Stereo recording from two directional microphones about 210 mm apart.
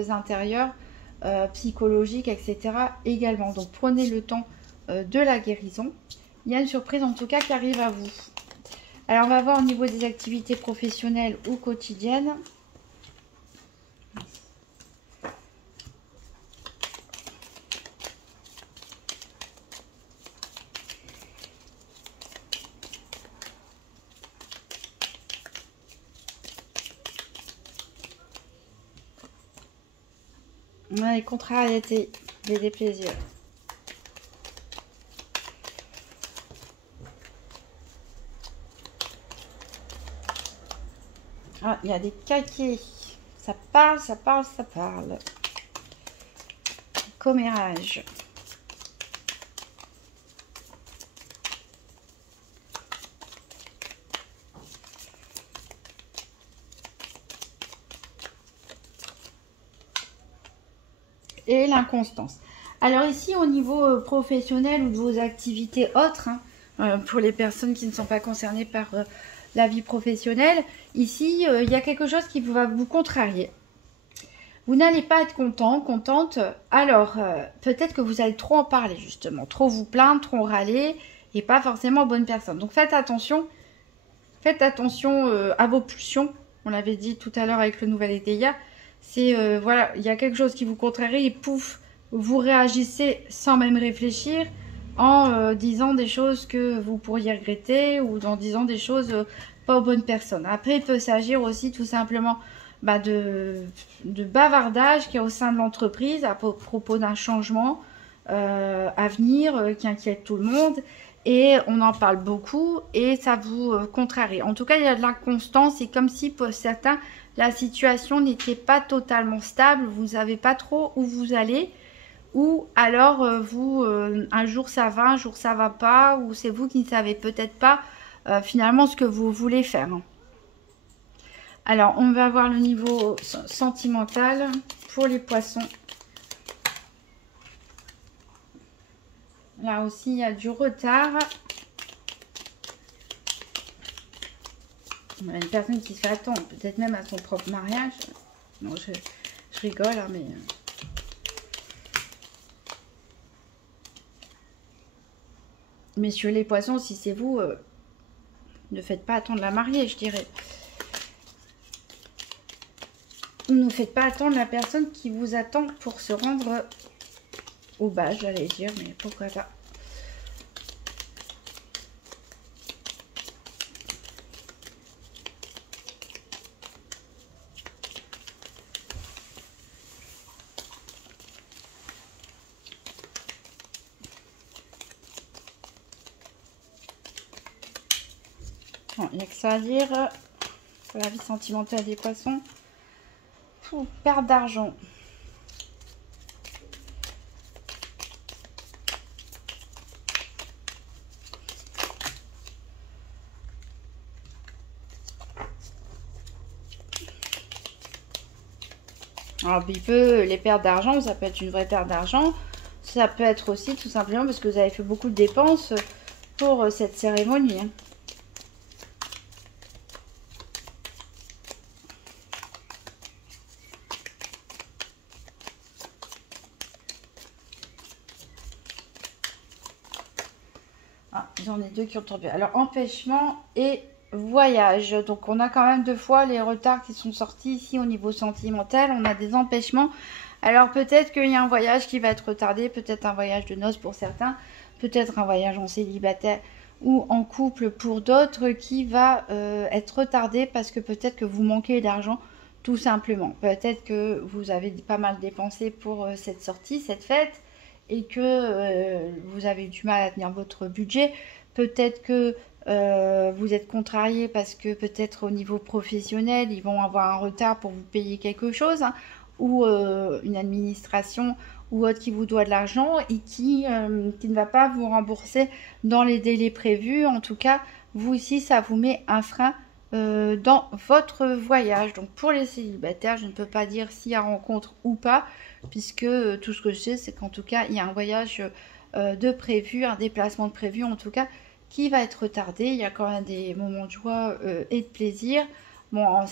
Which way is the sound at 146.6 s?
40° right (ahead or behind).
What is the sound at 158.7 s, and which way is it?
Speech, 45° right (ahead or behind).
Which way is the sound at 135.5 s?
20° right (ahead or behind).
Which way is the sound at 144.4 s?
20° right (ahead or behind).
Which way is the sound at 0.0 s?
45° right (ahead or behind).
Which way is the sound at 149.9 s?
40° right (ahead or behind).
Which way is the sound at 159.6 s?
40° right (ahead or behind).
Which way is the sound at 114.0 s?
40° right (ahead or behind).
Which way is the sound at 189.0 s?
50° right (ahead or behind).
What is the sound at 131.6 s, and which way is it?
Speech, 40° right (ahead or behind).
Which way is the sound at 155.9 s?
45° right (ahead or behind).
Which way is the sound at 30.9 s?
40° right (ahead or behind).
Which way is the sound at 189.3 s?
40° right (ahead or behind).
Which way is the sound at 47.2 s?
40° right (ahead or behind).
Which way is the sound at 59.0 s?
10° right (ahead or behind).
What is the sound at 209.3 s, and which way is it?
Speech, 40° right (ahead or behind).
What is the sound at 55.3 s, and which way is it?
Typewriter, 10° right (ahead or behind).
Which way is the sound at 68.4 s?
45° right (ahead or behind).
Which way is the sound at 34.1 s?
15° right (ahead or behind).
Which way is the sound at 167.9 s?
40° right (ahead or behind).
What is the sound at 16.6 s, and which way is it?
Typewriter, 20° right (ahead or behind).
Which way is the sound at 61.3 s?
35° right (ahead or behind).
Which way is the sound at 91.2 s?
30° right (ahead or behind).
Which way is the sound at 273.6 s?
40° right (ahead or behind).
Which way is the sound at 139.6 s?
40° right (ahead or behind).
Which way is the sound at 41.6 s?
40° right (ahead or behind).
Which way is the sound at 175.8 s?
20° right (ahead or behind).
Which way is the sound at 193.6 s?
40° right (ahead or behind).